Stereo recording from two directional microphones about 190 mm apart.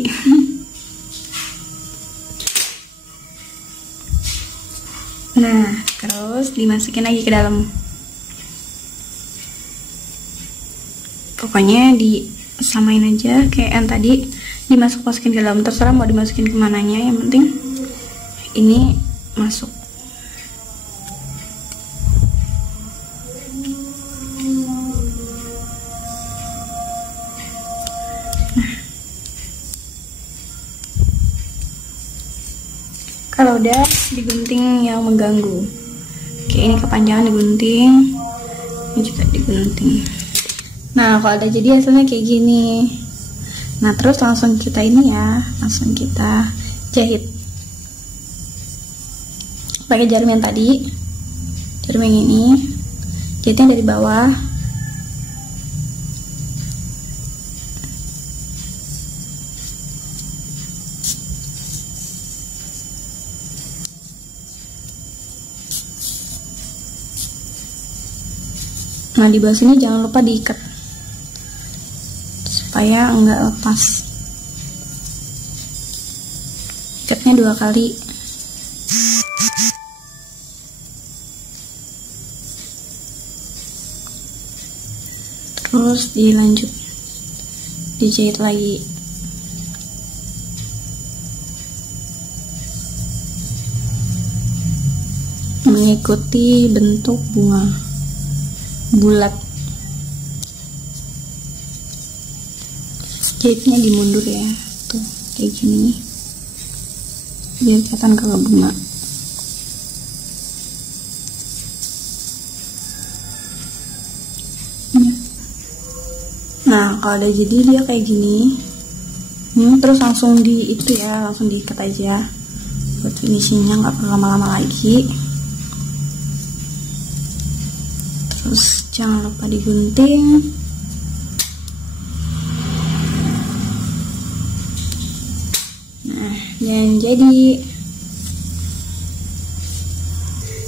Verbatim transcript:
Nah, terus dimasukin lagi ke dalam. Pokoknya disamain aja kayak yang tadi, dimasuk-masukin ke dalam, terserah mau dimasukin kemananya, yang penting ini masuk. Nah, kalau udah digunting yang mengganggu, kayak ini kepanjangan digunting, ini juga digunting. Nah, kalau udah jadi hasilnya kayak gini. Nah, terus langsung kita ini ya, langsung kita jahit pakai jarum yang tadi, jarum yang ini, jahitnya dari bawah. Nah, di bawah sini jangan lupa diikat supaya enggak lepas. Ikatnya dua kali. Terus dilanjut dijahit lagi. Mengikuti bentuk bunga bulat. Jahitnya dimundur ya, tuh kayak gini biar kelihatan kalau bunga. Nah, kalau udah jadi dia kayak gini, hmm, terus langsung di itu ya, langsung diikat aja buat finishingnya, nggak perlu lama-lama lagi. Terus jangan lupa digunting. Nah, dan jadi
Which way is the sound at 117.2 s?
15° right (ahead or behind).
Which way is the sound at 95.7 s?
25° right (ahead or behind).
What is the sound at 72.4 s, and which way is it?
Speech, 20° right (ahead or behind).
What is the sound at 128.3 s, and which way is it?
Speech, 15° right (ahead or behind).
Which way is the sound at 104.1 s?
25° right (ahead or behind).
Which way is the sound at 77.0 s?
20° right (ahead or behind).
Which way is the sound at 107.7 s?
20° right (ahead or behind).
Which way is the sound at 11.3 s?
Centre (ahead or behind).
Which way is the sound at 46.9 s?
20° right (ahead or behind).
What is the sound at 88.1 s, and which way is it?
Speech, 25° right (ahead or behind).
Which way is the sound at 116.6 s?
15° right (ahead or behind).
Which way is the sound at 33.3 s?
5° right (ahead or behind).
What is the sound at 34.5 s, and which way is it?
Speech, centre (ahead or behind).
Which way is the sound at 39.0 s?
Centre (ahead or behind).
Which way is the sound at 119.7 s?
15° right (ahead or behind).